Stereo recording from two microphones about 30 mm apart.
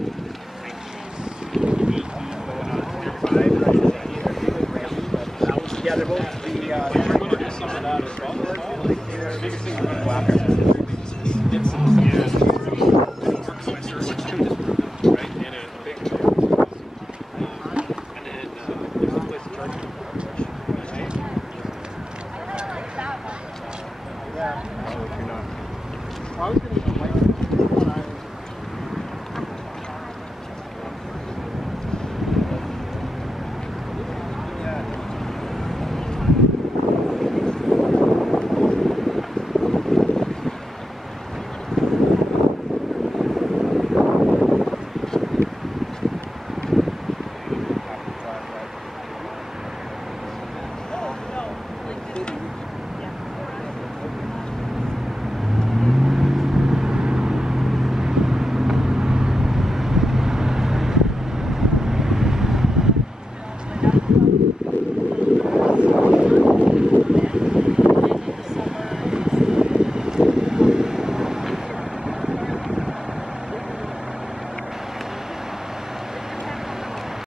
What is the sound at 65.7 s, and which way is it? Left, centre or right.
Vehicle, right.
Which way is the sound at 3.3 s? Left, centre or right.
Centre.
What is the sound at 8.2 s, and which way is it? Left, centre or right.
Vehicle, centre.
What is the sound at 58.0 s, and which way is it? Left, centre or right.
Vehicle, centre.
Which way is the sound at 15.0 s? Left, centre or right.
Centre.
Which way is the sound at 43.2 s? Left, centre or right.
Centre.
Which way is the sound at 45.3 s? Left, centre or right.
Centre.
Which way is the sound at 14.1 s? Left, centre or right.
Centre.